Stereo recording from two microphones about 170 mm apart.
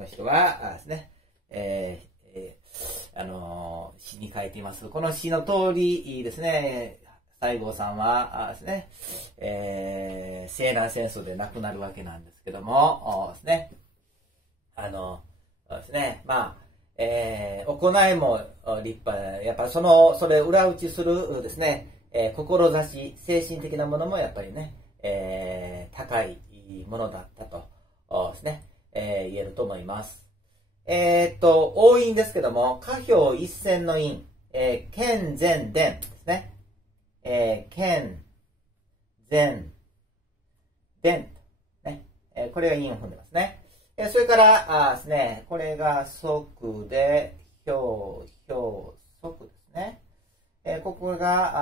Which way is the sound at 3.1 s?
30° right (ahead or behind).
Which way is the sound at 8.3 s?
25° right (ahead or behind).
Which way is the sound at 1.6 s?
35° right (ahead or behind).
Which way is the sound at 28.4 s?
30° right (ahead or behind).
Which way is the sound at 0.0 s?
40° right (ahead or behind).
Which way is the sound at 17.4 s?
25° right (ahead or behind).